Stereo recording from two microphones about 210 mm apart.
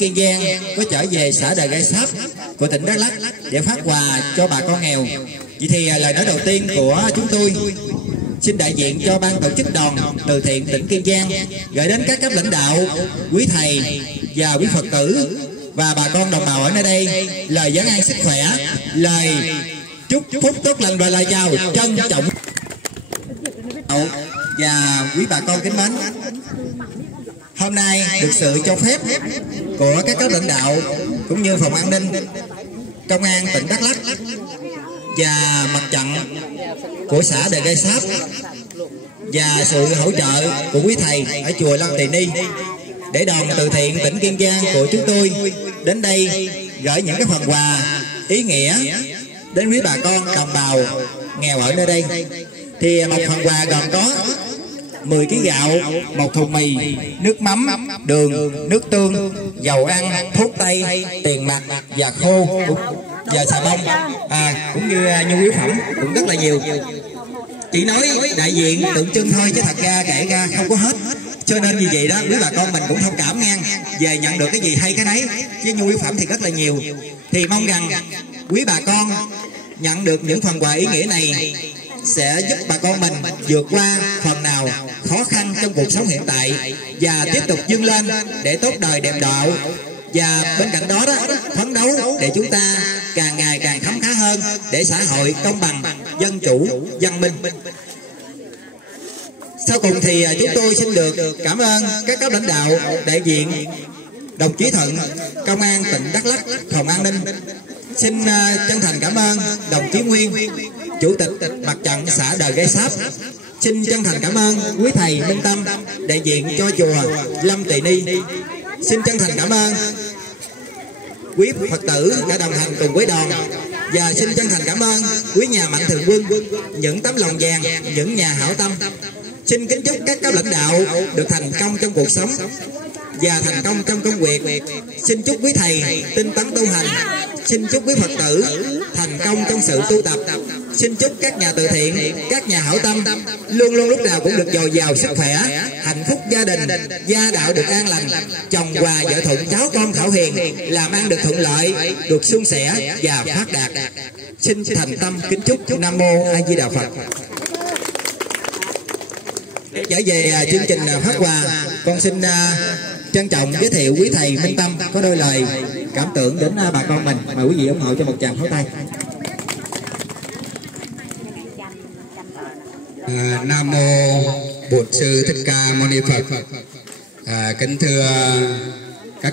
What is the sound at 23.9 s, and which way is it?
A man's voice, 30° left (ahead or behind).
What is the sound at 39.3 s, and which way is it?
A man's voice, 35° left (ahead or behind).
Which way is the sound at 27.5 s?
35° left (ahead or behind).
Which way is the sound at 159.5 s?
35° left (ahead or behind).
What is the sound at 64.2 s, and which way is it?
Music, 35° left (ahead or behind).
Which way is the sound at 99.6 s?
35° left (ahead or behind).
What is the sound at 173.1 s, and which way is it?
A man's voice, 35° left (ahead or behind).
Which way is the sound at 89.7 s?
35° left (ahead or behind).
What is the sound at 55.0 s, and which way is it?
A man's voice, 35° left (ahead or behind).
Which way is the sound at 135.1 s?
35° left (ahead or behind).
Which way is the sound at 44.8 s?
35° left (ahead or behind).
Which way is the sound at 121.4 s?
35° left (ahead or behind).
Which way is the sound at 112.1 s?
35° left (ahead or behind).